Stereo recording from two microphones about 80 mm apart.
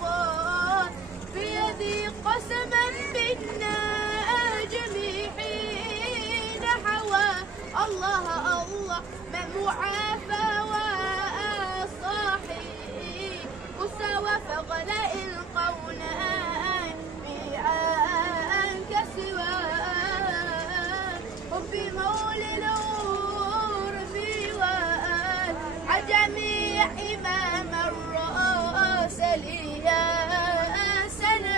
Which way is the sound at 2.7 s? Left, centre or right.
Centre.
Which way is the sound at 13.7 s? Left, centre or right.
Centre.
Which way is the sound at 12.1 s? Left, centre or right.
Centre.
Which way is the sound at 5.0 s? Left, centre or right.
Centre.